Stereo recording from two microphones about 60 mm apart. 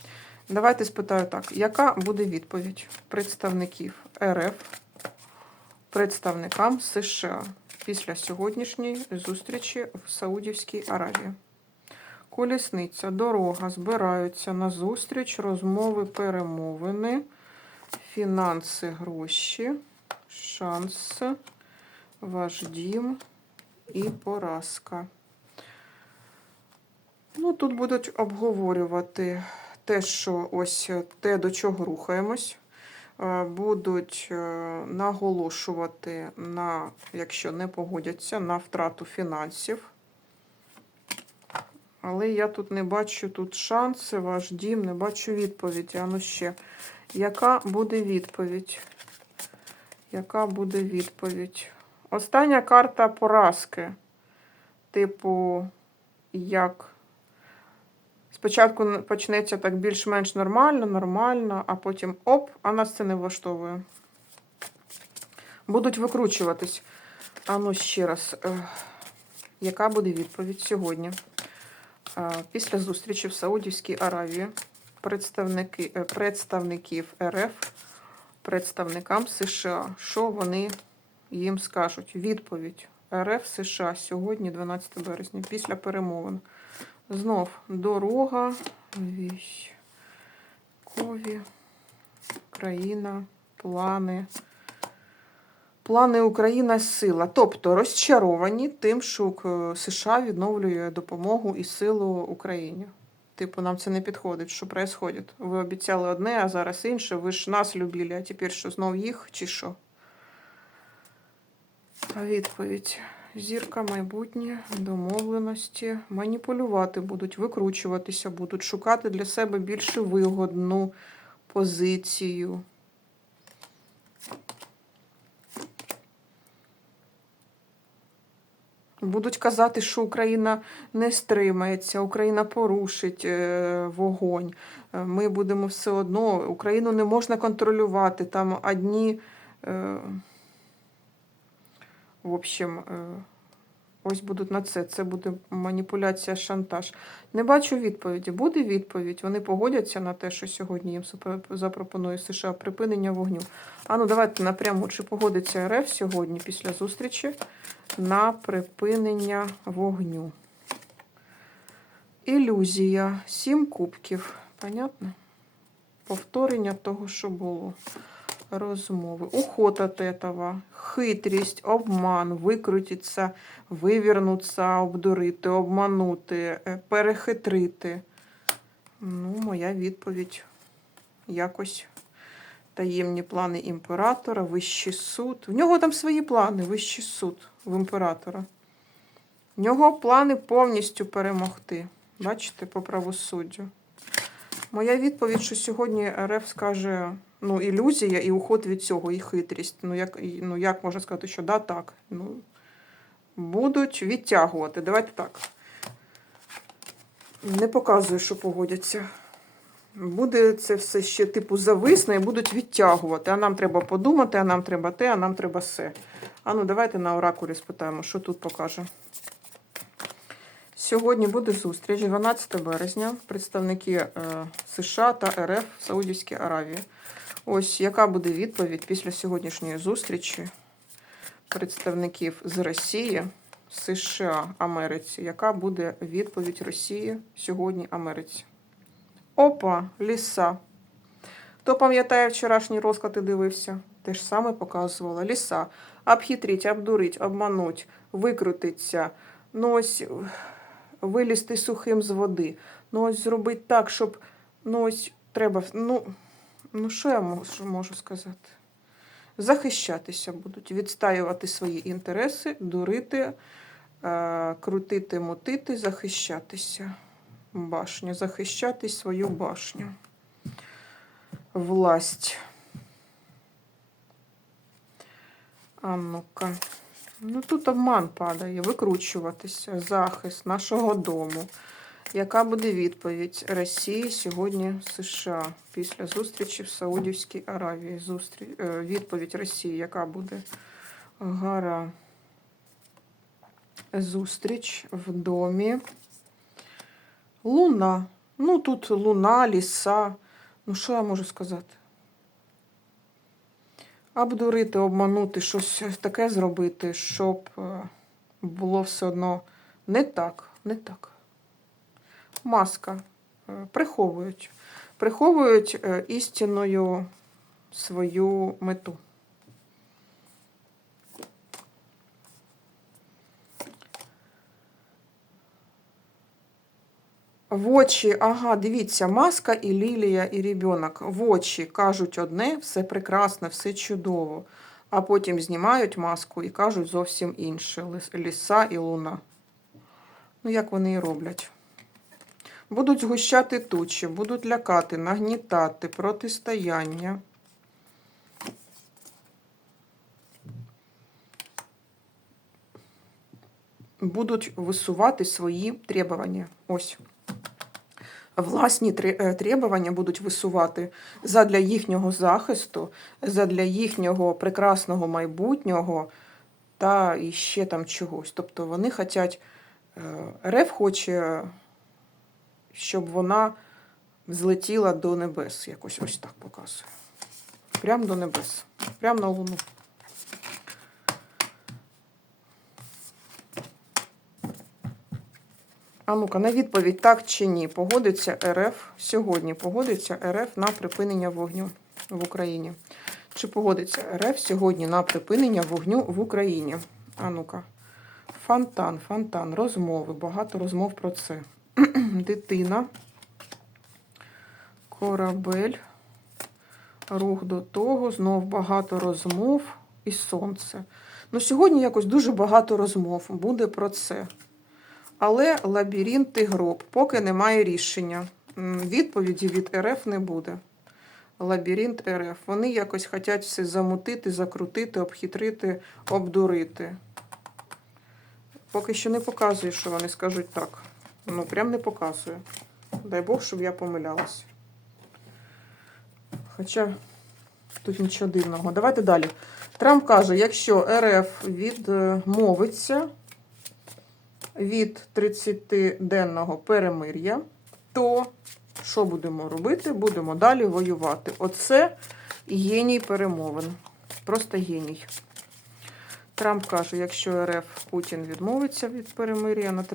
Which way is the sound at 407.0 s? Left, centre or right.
Right.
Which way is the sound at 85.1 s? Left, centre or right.
Right.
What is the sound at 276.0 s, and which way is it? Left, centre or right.
Shuffling cards, right.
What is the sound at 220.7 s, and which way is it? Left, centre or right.
Speech, left.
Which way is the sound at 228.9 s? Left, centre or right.
Centre.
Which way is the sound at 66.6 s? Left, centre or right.
Centre.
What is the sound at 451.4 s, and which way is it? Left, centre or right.
Speech, left.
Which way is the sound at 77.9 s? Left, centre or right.
Right.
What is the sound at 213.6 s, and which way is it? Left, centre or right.
Speech, centre.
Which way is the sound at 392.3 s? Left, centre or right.
Centre.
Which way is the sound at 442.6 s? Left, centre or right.
Left.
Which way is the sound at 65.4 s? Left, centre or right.
Right.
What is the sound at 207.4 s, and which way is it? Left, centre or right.
Speech, right.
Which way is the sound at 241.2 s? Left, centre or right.
Centre.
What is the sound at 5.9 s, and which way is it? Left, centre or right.
Speech, right.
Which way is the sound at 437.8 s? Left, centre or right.
Left.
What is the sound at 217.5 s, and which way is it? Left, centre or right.
Speech, centre.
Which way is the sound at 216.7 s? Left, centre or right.
Right.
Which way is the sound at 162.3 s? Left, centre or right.
Centre.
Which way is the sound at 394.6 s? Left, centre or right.
Centre.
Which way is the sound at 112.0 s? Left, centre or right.
Centre.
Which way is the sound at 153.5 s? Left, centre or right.
Right.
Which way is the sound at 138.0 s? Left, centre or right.
Centre.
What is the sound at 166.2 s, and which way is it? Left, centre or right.
Speech, centre.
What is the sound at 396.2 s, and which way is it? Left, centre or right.
Speech, right.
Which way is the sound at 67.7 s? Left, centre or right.
Right.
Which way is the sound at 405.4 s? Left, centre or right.
Right.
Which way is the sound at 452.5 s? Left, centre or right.
Right.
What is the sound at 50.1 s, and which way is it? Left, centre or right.
Speech, right.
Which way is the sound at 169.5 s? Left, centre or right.
Centre.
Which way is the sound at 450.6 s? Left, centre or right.
Centre.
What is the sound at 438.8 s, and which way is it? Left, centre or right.
Speech, left.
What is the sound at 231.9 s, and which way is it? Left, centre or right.
Speech, centre.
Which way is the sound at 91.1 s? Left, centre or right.
Right.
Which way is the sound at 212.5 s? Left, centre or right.
Centre.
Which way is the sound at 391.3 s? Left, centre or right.
Right.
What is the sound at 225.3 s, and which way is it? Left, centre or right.
Speech, centre.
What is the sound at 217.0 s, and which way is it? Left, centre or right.
Speech, centre.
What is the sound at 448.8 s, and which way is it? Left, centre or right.
A woman's voice, left.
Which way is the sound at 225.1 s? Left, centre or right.
Centre.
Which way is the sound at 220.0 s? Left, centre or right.
Right.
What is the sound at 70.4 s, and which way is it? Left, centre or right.
Speech, right.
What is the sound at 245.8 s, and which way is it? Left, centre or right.
Speech, centre.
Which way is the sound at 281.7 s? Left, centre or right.
Centre.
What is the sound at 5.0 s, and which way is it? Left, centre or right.
Chopping, right.